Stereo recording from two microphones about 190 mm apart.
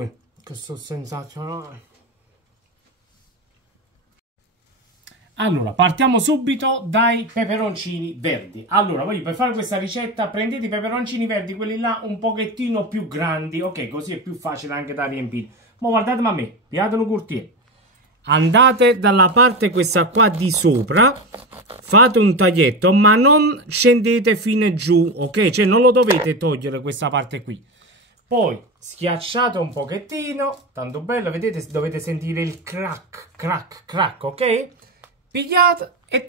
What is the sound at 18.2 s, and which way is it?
Speech, 70° right (ahead or behind).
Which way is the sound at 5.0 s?
70° right (ahead or behind).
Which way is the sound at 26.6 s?
70° right (ahead or behind).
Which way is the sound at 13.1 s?
15° right (ahead or behind).